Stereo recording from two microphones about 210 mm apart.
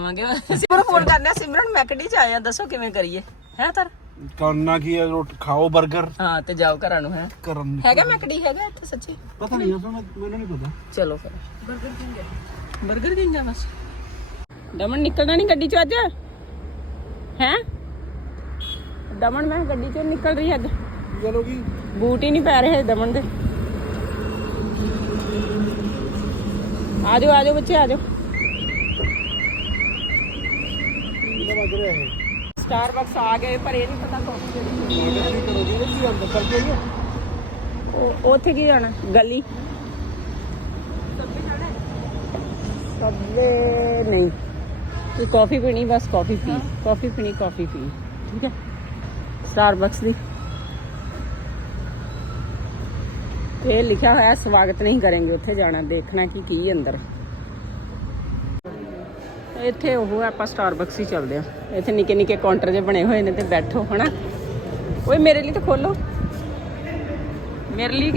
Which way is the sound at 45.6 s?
25° left (ahead or behind).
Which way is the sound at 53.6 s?
10° left (ahead or behind).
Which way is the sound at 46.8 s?
50° left (ahead or behind).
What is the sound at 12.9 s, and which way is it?
A woman's voice, 30° left (ahead or behind).